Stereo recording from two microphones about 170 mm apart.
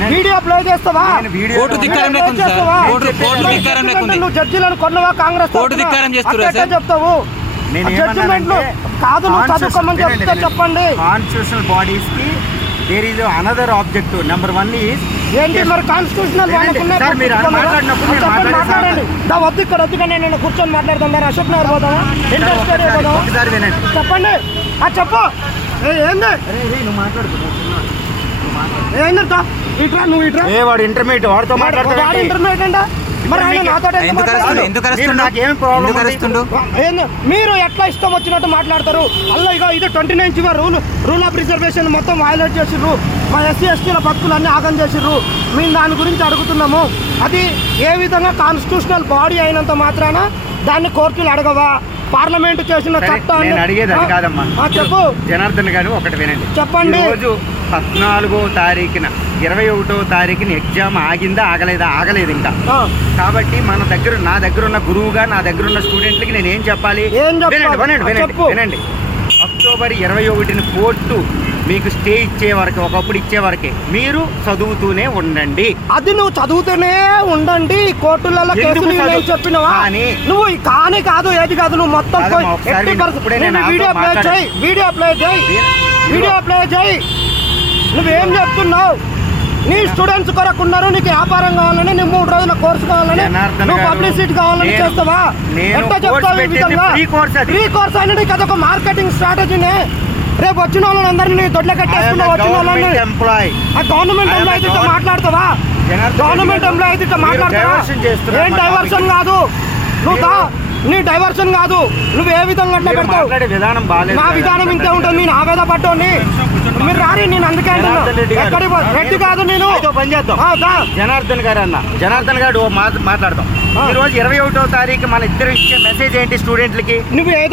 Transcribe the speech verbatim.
Video play చేస్తావా? Court ధిక్కారం చేస్తావా? Court ధిక్కారం లేకుండా నువ్వు జడ్జిలను కొన్నవా? కాంగ్రెస్ కోర్టు ధిక్కారం చేస్తున్నారు సార్. చెప్తావు జడ్జిమెంట్లు కాదు, నువ్వు చదువుకోమని చెప్తే చెప్పండి. కాన్స్టిట్యూషనల్ బాడీస్ కి there is another objective. Number one is ఏంటి మరి కాన్స్టిట్యూషనల్ సార్ మీరు మాట్లాడినప్పుడు మాట్లాడండి. దా వద్దు ఇక్కడ వద్దు కానీ నేను కూర్చొని మాట్లాడతాను. మరి అశోక్ నగర్ పోదామా? ఇంట్రెస్టెడ్ పోదామా? ఒకసారి వినండి చెప్పండి. అది చెప్పు ఏంది నువ్వు మాట్లాడుతున్నావు? ఏంటా ఇట్రా నువ్వు ఇట్రా. ఏ వాడు ఇంటర్మీడియట్ వాడితో మాట్లాడతాడు. వాడు ఇంటర్మీడియట్ అంట. మరి ఆయన నాతో మీరు ఎట్లా ఇష్టం వచ్చినట్టు మాట్లాడతారు? అలా ఇక ఇది twenty nine GO rule rule of reservation మొత్తం వైలేట్ చేసిర్రు. మా ఎస్సీ ఎస్టీల బతుకులన్నీ ఆగం చేసిర్రు. మేము దాని గురించి అడుగుతున్నాము. అది ఏ విధంగా కాన్స్టిట్యూషనల్ బాడీ అయినంత మాత్రాన దాన్ని కోర్టులు అడగవా? పార్లమెంట్ చేసిన చట్టాన్ని అడిగేది కాదమ్మా. చెప్పు జనార్దన్ గారు ఒకటి వినండి చెప్పండి. రోజు పద్నాలుగో తారీఖున ఇరవై ఒకటో తారీఖున ఎగ్జామ్ ఆగిందా ఆగలేదా? ఆగలేదు ఇంకా. కాబట్టి మన దగ్గర నా దగ్గర ఉన్న గురువుగా నా దగ్గర ఉన్న స్టూడెంట్లకి నేను ఏం చెప్పాలి? వినండి వినండి వినండి అక్టోబర్ ఇరవై ఒకటిని కోర్టు మీకు స్టే ఇచ్చే వరకు ఒకప్పుడు ఇచ్చే వరకే మీరు చదువుతూనే ఉండండి. అది నువ్వు చదువుతూనే ఉండండి. కోర్టులలో చెప్పినవా? నువ్వు కానీ కాదు ఏది కాదు నువ్వు మొత్తం వీడియో ప్లే చేయి వీడియో ప్లే చేయి వీడియో ప్లే చేయి నువ్వేం చెప్తున్నావు? నీ స్టూడెంట్స్ కొరకు ఉన్నారు. నీకు వ్యాపారం కావాలని, నీ మూడు రోజుల కోర్సు కావాలని, నువ్వు పబ్లిసిటీ కావాలని చేస్తావా? ఎట్లా చెప్తావు ఈ విధంగా? ఫ్రీ కోర్స్ అయినా నీకు అదొక మార్కెటింగ్ స్ట్రాటజీనే. రేపు వచ్చిన వాళ్ళని అందరినీ దొడ్ల కట్టేసుకున్నావు. వచ్చిన వాళ్ళని గవర్నమెంట్ ఎంప్లాయీస్ ఇట్లా మాట్లాడతావా? గవర్నమెంట్ ఎంప్లాయీస్ ఇట్లా మాట్లాడతావా? ఏం డైవర్షన్ కాదు నువ్వు నీ డైవర్షన్ కాదు. నువ్వు ఏ విధంగా అట్లా పెడతావు? నా విధానం ఇంతే ఉంటుంది. నేను ఆవేద పట్టోని మీరు రాని. నేను అందుకే రెడ్డి కాదు నేను. పని చేద్దాం జనార్దన్ గారు అన్న జనార్దన్ గారు మాట్లాడతాం. ఈ రోజు ఇరవై ఒకటో తారీఖు మన ఇద్దరు ఇచ్చే మెసేజ్ ఏంటి స్టూడెంట్లకి? నువ్వు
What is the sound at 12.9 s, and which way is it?
Speech, 10° right (ahead or behind).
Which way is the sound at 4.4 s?
15° left (ahead or behind).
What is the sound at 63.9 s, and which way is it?
Speech, 10° right (ahead or behind).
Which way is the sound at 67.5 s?
5° right (ahead or behind).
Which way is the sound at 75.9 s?
25° left (ahead or behind).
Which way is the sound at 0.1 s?
20° left (ahead or behind).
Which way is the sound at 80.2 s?
15° left (ahead or behind).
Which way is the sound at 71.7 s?
5° right (ahead or behind).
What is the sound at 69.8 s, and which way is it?
Speech, 10° right (ahead or behind).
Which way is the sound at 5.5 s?
35° left (ahead or behind).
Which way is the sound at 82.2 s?
15° right (ahead or behind).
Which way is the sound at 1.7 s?
35° left (ahead or behind).